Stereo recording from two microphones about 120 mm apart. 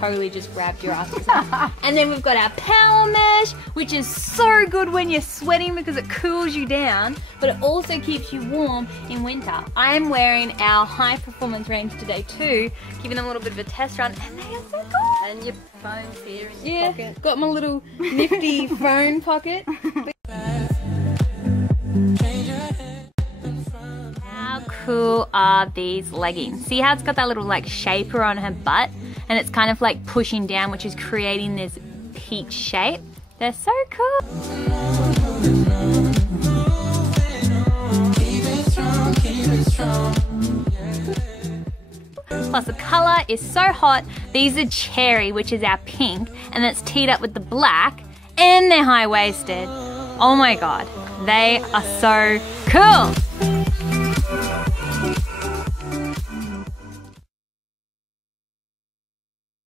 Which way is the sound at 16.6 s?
60° left (ahead or behind).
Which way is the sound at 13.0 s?
5° left (ahead or behind).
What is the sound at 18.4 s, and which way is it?
A woman's voice, 65° left (ahead or behind).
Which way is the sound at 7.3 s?
50° left (ahead or behind).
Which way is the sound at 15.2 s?
35° right (ahead or behind).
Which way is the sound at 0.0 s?
55° left (ahead or behind).